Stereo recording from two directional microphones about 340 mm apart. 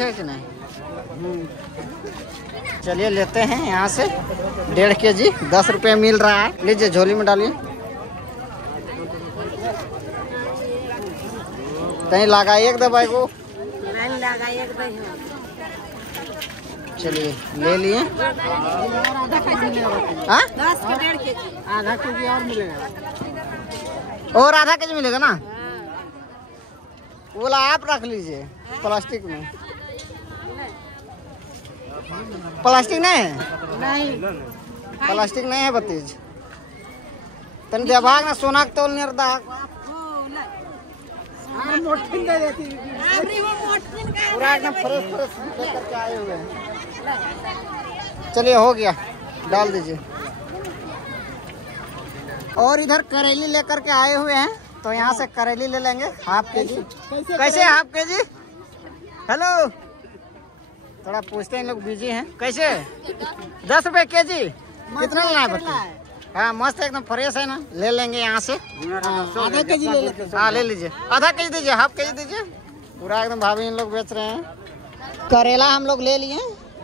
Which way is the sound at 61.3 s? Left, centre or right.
Centre.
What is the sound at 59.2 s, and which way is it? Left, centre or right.
Speech, centre.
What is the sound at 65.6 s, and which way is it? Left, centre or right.
Speech, centre.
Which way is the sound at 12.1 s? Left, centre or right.
Centre.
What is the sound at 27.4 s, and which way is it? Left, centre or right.
Speech, centre.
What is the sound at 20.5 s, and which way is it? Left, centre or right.
Speech, centre.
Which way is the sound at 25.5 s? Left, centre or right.
Centre.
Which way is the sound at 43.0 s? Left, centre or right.
Centre.